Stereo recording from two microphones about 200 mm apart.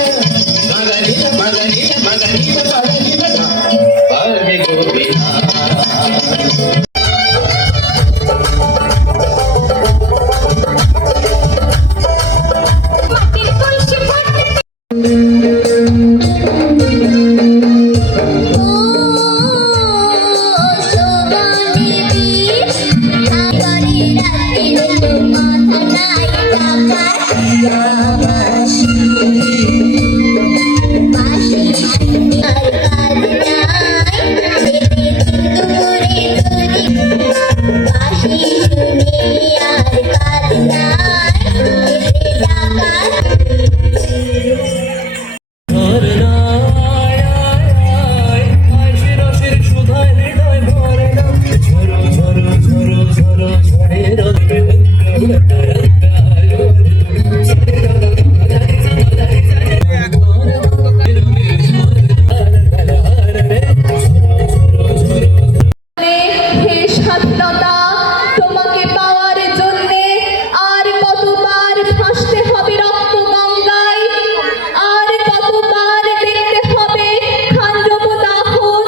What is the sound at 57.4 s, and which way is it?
Music, 75° left (ahead or behind).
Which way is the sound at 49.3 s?
65° left (ahead or behind).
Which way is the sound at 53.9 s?
70° left (ahead or behind).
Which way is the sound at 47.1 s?
70° left (ahead or behind).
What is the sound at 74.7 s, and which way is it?
Singing, 65° left (ahead or behind).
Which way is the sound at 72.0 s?
65° left (ahead or behind).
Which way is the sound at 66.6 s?
65° left (ahead or behind).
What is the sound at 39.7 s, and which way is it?
Music, 60° left (ahead or behind).